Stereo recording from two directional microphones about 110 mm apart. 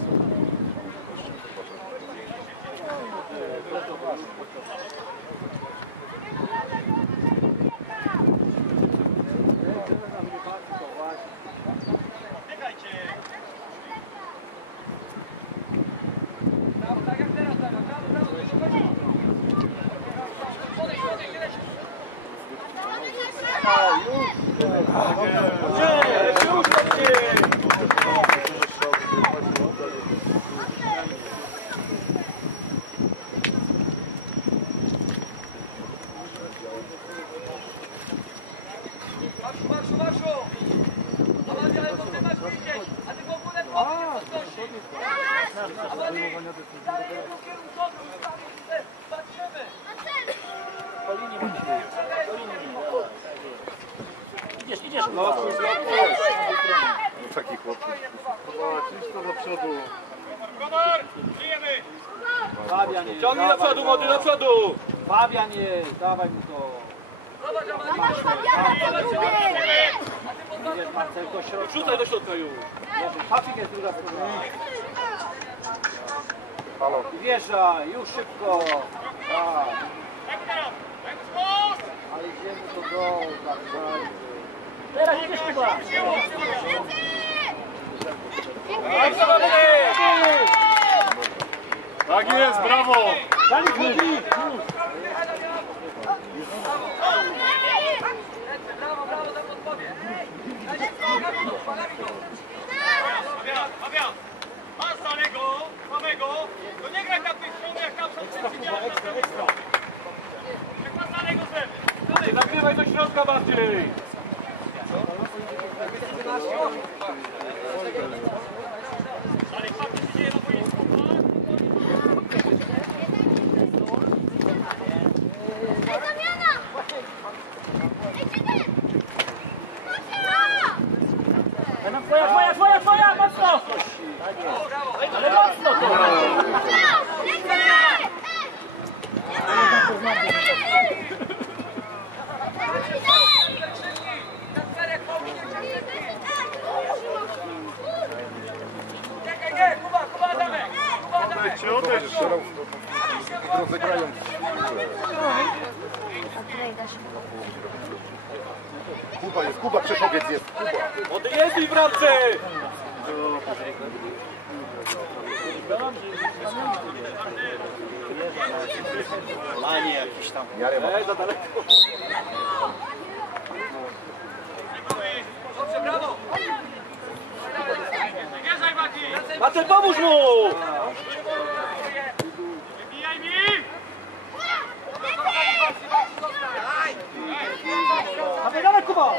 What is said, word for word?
Idziesz, idziesz. No, taki chłopcy. Ciężko do przodu. Konor, żyjemy! Fabian jest. Ciągnij do przodu, młody, do przodu! Fabian jest, dawaj mu to. Idziesz, Marcel, do środka. Wrzucaj do środka już. Patryk jest druga strona. I wjeżdżaj, już szybko. Tak. Ale idziemy do dołu, tak dalej. Teraz idziesz chyba. Tak jest, brawo. Brawo, brawo, za podpowiedź. Fabian, masz samego, samego, to nie graj tam tej strony, jak tam są wszyscy działa na prawej stronie. Jak masz samego zlewy. Zagrywaj do środka bardziej. Ale patrz, co się dzieje na boisku. Twoja, twoja, twoja, twoja, mocno! Ale mocno to! Czekaj, nie, Kuba, Kuba, Adamek! Kuba, Adamek! Rozegrając. Kuba jest, Kuba, Krzeszowiec jest, Kuba. Odjeżdżaj w bramce! Lanie jakiś tam. Nie, za daleko. Dobrze, brawo! Wjeżdżaj, Maki! Marcel, pomóż mu! Wybijaj mi! Dawaj, dawaj, Kuba!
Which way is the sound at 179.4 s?
15° right (ahead or behind).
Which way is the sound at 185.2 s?
5° right (ahead or behind).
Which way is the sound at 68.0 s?
20° right (ahead or behind).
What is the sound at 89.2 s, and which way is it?
Speech, 20° left (ahead or behind).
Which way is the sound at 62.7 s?
20° right (ahead or behind).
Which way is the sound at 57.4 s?
25° right (ahead or behind).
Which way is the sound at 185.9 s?
10° left (ahead or behind).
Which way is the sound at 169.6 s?
20° right (ahead or behind).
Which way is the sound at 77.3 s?
20° right (ahead or behind).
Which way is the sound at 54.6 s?
20° right (ahead or behind).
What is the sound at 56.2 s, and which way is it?
Run, 15° right (ahead or behind).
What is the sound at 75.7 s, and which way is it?
Music, 15° right (ahead or behind).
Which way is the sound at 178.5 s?
15° right (ahead or behind).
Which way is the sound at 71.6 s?
20° right (ahead or behind).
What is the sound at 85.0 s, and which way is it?
Speech, 20° right (ahead or behind).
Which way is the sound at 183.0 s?
5° right (ahead or behind).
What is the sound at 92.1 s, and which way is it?
Speech, 15° left (ahead or behind).